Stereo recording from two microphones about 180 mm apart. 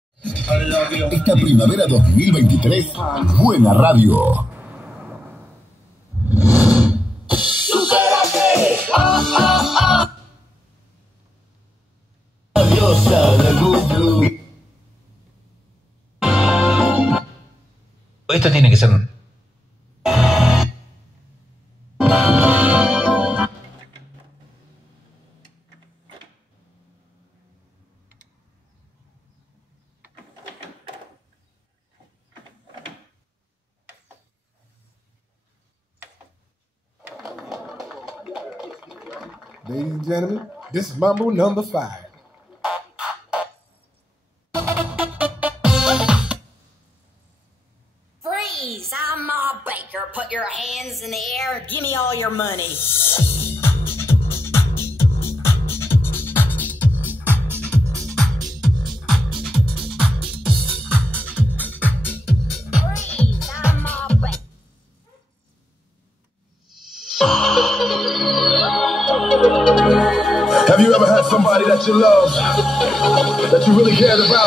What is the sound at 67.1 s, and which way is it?
Music, centre (ahead or behind).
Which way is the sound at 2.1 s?
10° right (ahead or behind).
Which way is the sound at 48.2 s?
Centre (ahead or behind).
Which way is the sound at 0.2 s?
5° left (ahead or behind).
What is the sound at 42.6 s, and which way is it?
Music, 5° right (ahead or behind).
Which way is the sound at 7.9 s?
10° right (ahead or behind).